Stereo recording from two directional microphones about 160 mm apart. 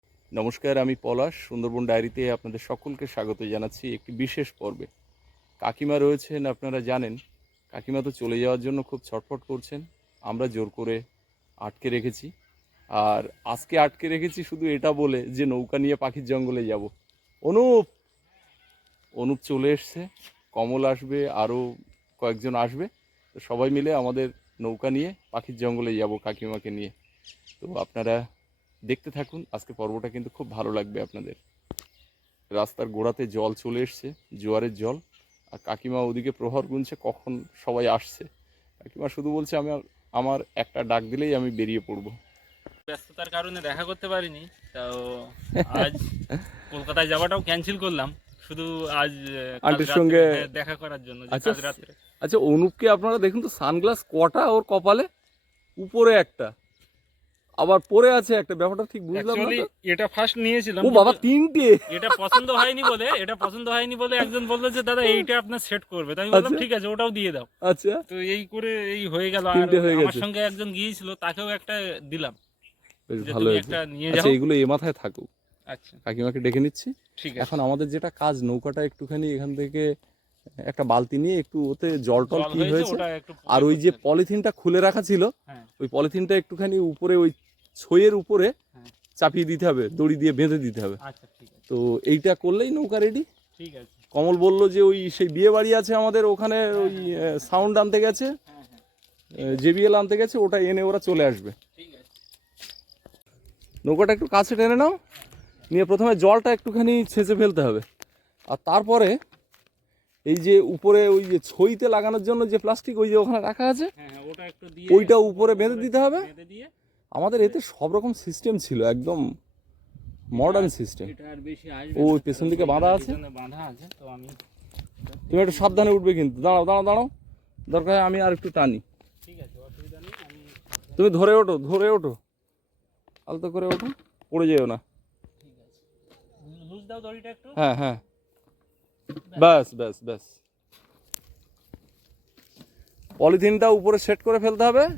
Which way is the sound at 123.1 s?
80° right.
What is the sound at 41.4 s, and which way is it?
A man's voice, 10° right (ahead or behind).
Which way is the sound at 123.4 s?
65° right (ahead or behind).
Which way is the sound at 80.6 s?
20° right (ahead or behind).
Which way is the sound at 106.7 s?
40° right (ahead or behind).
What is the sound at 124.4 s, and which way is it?
Speech, 25° right (ahead or behind).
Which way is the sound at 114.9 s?
20° right (ahead or behind).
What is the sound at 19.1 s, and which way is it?
Speech, 10° right (ahead or behind).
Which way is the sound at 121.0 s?
90° right.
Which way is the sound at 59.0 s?
10° right (ahead or behind).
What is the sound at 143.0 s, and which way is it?
Speech, 10° right (ahead or behind).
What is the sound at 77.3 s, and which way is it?
Speech, 35° right (ahead or behind).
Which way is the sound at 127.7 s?
45° right (ahead or behind).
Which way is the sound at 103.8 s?
5° right (ahead or behind).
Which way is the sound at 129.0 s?
30° right (ahead or behind).